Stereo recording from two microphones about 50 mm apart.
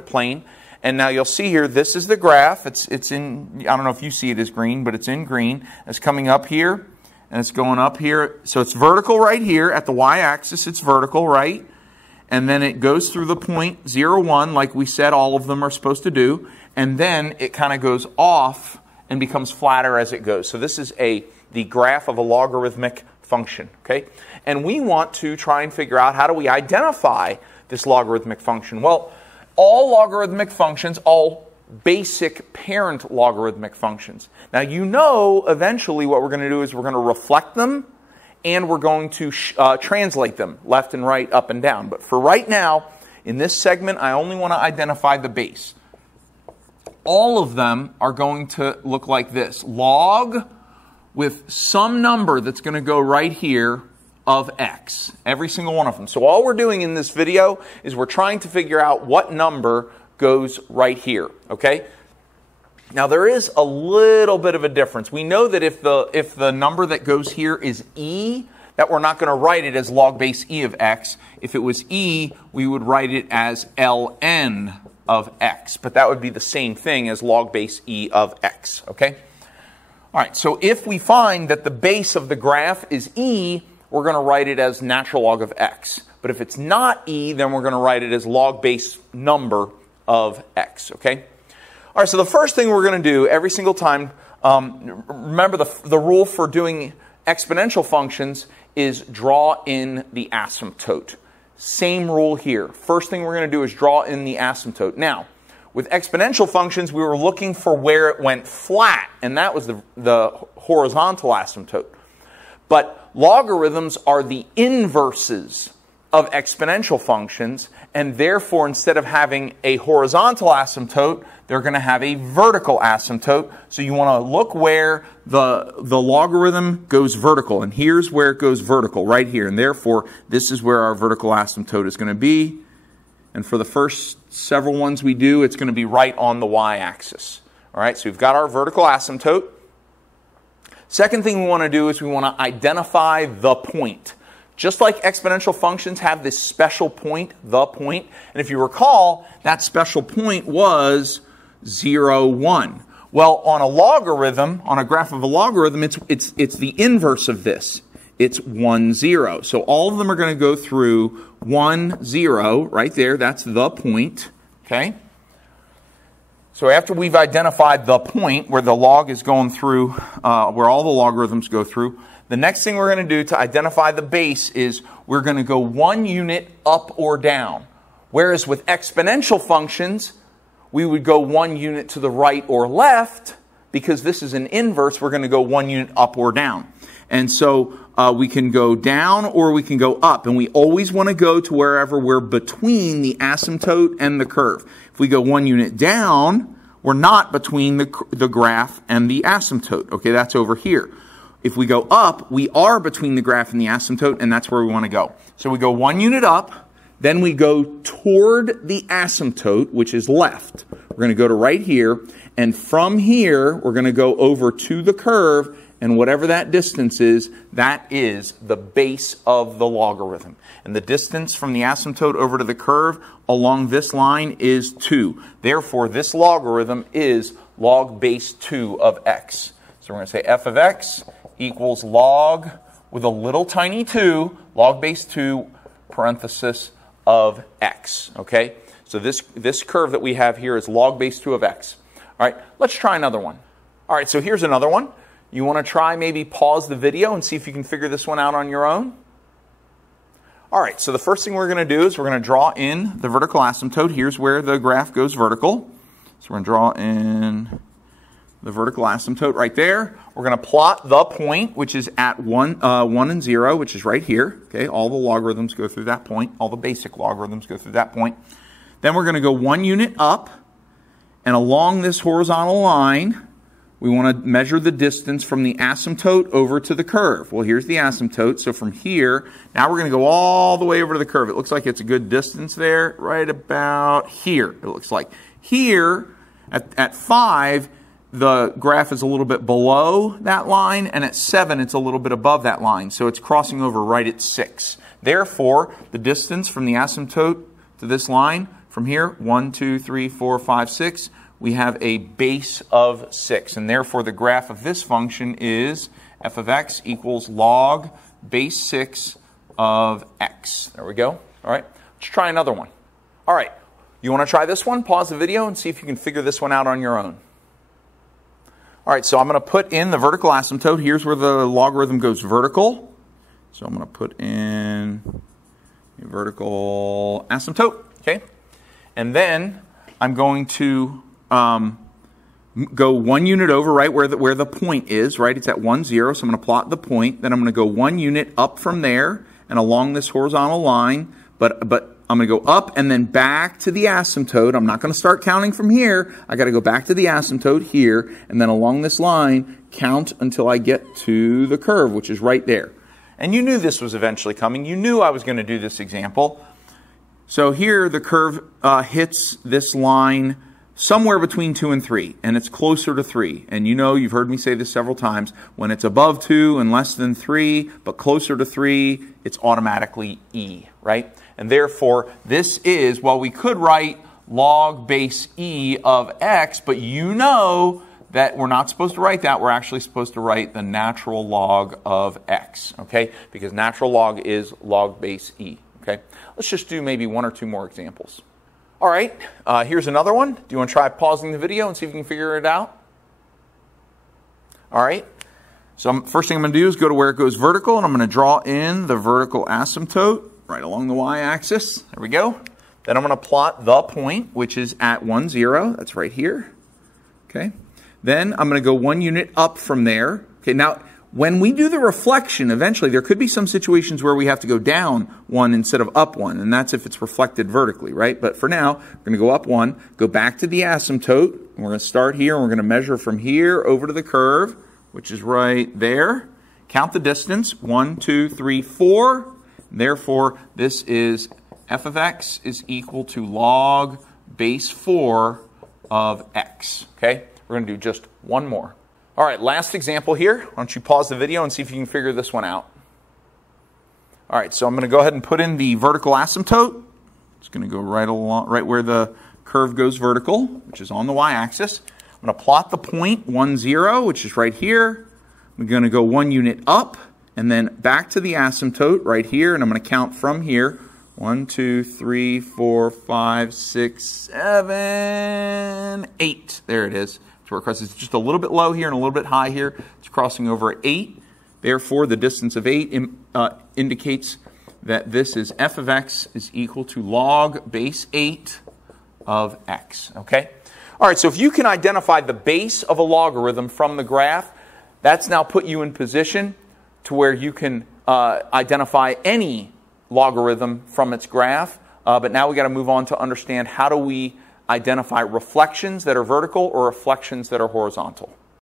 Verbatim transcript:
plane. And now you'll see here, this is the graph. It's, it's in, I don't know if you see it as green, but it's in green. It's coming up here, and it's going up here. So it's vertical right here. At the y-axis, it's vertical, right? And then it goes through the point zero, one, like we said all of them are supposed to do. And then it kind of goes off and becomes flatter as it goes. So this is a the graph of a logarithmic function, okay? And we want to try and figure out how do we identify this logarithmic function. Well, all logarithmic functions, all basic parent logarithmic functions. Now you know eventually what we're going to do is we're going to reflect them and we're going to sh uh, translate them left and right, up and down. But for right now, in this segment, I only want to identify the base. All of them are going to look like this. Log with some number that's going to go right here of x. Every single one of them. So all we're doing in this video is we're trying to figure out what number goes right here. Okay? Now there is a little bit of a difference. We know that if the, if the number that goes here is e, that we're not going to write it as log base e of x. If it was e, we would write it as ln of x. But that would be the same thing as log base e of x. Okay? All right, so if we find that the base of the graph is e, we're going to write it as natural log of x. But if it's not e, then we're going to write it as log base number of x, okay? All right, so the first thing we're going to do every single time, um, remember the, the rule for doing exponential functions is draw in the asymptote. Same rule here. First thing we're going to do is draw in the asymptote. Now, with exponential functions, we were looking for where it went flat, and that was the, the horizontal asymptote. But logarithms are the inverses of exponential functions, and therefore instead of having a horizontal asymptote, they're going to have a vertical asymptote. So you want to look where the, the logarithm goes vertical, and here's where it goes vertical, right here. And therefore, this is where our vertical asymptote is going to be. And for the first several ones we do, it's going to be right on the y-axis. All right, so we've got our vertical asymptote. Second thing we want to do is we want to identify the point. Just like exponential functions have this special point, the point, and if you recall, that special point was zero, one. Well, on a logarithm, on a graph of a logarithm, it's, it's, it's the inverse of this. It's one, zero. So all of them are going to go through one, zero, right there. That's the point, okay? So after we've identified the point where the log is going through, uh, where all the logarithms go through, the next thing we're going to do to identify the base is we're going to go one unit up or down. Whereas with exponential functions, we would go one unit to the right or left. Because this is an inverse, we're going to go one unit up or down. And so uh, we can go down or we can go up. And we always want to go to wherever we're between the asymptote and the curve. If we go one unit down, we're not between the, the graph and the asymptote. Okay, that's over here. If we go up, we are between the graph and the asymptote, and that's where we want to go. So we go one unit up, then we go toward the asymptote, which is left. We're going to go to right here, and from here, we're going to go over to the curve, and whatever that distance is, that is the base of the logarithm. And the distance from the asymptote over to the curve along this line is two. Therefore, this logarithm is log base two of x. So we're going to say f of x equals log with a little tiny two, log base two, parenthesis, of x. Okay? So this, this curve that we have here is log base two of x. All right, let's try another one. All right, so here's another one. You want to try maybe pause the video and see if you can figure this one out on your own? All right, so the first thing we're going to do is we're going to draw in the vertical asymptote. Here's where the graph goes vertical. So we're going to draw in the vertical asymptote right there. We're going to plot the point, which is at one, uh, one and zero, which is right here. Okay, all the logarithms go through that point. All the basic logarithms go through that point. Then we're going to go one unit up, and along this horizontal line, we want to measure the distance from the asymptote over to the curve. Well, here's the asymptote. So from here, now we're going to go all the way over to the curve. It looks like it's a good distance there, right about here, it looks like. Here, at, at five, the graph is a little bit below that line, and at seven, it's a little bit above that line. So it's crossing over right at six. Therefore, the distance from the asymptote to this line, from here, one, two, three, four, five, six, we have a base of six, and therefore the graph of this function is f of x equals log base six of x. There we go. All right, let's try another one. All right, you want to try this one? Pause the video and see if you can figure this one out on your own. All right, so I'm going to put in the vertical asymptote. Here's where the logarithm goes vertical. So I'm going to put in a vertical asymptote, okay? And then I'm going to Um, go one unit over right where the, where the point is, right? It's at one, zero, so I'm going to plot the point. Then I'm going to go one unit up from there and along this horizontal line, but, but I'm going to go up and then back to the asymptote. I'm not going to start counting from here. I got to go back to the asymptote here, and then along this line, count until I get to the curve, which is right there. And you knew this was eventually coming. You knew I was going to do this example. So here the curve uh, hits this line somewhere between two and three, and it's closer to three. And you know, you've heard me say this several times, when it's above two and less than three, but closer to three, it's automatically E, right? And therefore, this is, well, we could write log base E of x, but you know that we're not supposed to write that. We're actually supposed to write the natural log of x, okay? Because natural log is log base E, okay? Let's just do maybe one or two more examples. All right, uh, here's another one. Do you want to try pausing the video and see if you can figure it out? All right, so I'm, first thing I'm going to do is go to where it goes vertical, and I'm going to draw in the vertical asymptote right along the y-axis. There we go. Then I'm going to plot the point, which is at one, zero. That's right here. Okay. Then I'm going to go one unit up from there. Okay, now when we do the reflection, eventually there could be some situations where we have to go down one instead of up one, and that's if it's reflected vertically, right? But for now, we're going to go up one, go back to the asymptote, and we're going to start here, and we're going to measure from here over to the curve, which is right there. Count the distance, one, two, three, four. Therefore, this is f of x is equal to log base four of x, okay? We're going to do just one more. All right, last example here. Why don't you pause the video and see if you can figure this one out. All right, so I'm going to go ahead and put in the vertical asymptote. It's going to go right along, right where the curve goes vertical, which is on the y-axis. I'm going to plot the point one, zero, which is right here. I'm going to go one unit up and then back to the asymptote right here, and I'm going to count from here. One, two, three, four, five, six, seven, eight. There it is. It's just a little bit low here and a little bit high here. It's crossing over at eight. Therefore, the distance of eight uh, indicates that this is f of x is equal to log base eight of x. Okay? All right, so if you can identify the base of a logarithm from the graph, that's now put you in position to where you can uh, identify any logarithm from its graph. Uh, but now we got to move on to understand how do we identify reflections that are vertical or reflections that are horizontal.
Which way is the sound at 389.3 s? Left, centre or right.
Centre.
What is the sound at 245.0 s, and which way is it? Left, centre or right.
A man's voice, right.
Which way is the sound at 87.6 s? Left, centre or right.
Centre.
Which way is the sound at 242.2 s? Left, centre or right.
Right.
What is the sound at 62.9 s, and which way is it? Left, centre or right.
A man's voice, right.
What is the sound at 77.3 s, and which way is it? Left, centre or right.
Speech, centre.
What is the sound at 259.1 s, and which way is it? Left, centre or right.
A man's voice, centre.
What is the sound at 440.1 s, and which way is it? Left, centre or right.
Speech, centre.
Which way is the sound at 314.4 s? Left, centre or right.
Right.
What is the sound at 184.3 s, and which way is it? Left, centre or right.
Speech, right.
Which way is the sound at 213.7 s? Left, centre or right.
Right.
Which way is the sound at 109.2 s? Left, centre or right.
Right.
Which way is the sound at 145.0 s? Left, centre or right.
Right.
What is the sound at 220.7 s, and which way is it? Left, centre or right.
Speech, right.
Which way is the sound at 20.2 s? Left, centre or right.
Centre.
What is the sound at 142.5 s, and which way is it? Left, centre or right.
Speech, right.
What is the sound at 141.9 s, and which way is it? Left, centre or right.
Speech, right.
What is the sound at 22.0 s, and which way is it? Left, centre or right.
A man's voice, right.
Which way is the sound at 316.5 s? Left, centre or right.
Right.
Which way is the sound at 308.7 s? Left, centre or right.
Right.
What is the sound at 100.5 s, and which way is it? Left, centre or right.
Speech, right.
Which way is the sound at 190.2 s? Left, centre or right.
Centre.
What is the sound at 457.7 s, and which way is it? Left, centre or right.
Speech, right.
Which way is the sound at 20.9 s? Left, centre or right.
Centre.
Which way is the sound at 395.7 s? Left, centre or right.
Right.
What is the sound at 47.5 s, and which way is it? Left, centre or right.
A man's voice, right.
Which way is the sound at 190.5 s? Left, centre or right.
Right.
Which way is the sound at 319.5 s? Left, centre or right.
Right.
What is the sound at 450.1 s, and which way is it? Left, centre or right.
Speech, centre.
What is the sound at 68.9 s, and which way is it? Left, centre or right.
A man's voice, centre.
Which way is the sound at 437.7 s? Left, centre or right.
Right.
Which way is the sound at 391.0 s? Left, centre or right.
Right.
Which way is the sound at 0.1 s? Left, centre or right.
Centre.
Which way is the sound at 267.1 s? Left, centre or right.
Right.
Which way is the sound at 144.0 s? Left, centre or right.
Right.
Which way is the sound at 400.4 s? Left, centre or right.
Centre.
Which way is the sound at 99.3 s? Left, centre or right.
Right.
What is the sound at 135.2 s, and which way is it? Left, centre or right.
Speech, right.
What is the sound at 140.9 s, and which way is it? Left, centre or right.
Speech, centre.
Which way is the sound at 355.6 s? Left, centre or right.
Right.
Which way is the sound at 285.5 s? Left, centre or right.
Right.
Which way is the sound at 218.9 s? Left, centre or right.
Right.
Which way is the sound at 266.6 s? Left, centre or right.
Right.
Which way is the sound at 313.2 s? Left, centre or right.
Right.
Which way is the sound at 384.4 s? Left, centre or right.
Right.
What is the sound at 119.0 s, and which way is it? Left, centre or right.
Speech, centre.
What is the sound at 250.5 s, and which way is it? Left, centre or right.
A man's voice, right.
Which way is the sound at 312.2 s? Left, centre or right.
Right.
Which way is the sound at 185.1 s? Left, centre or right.
Centre.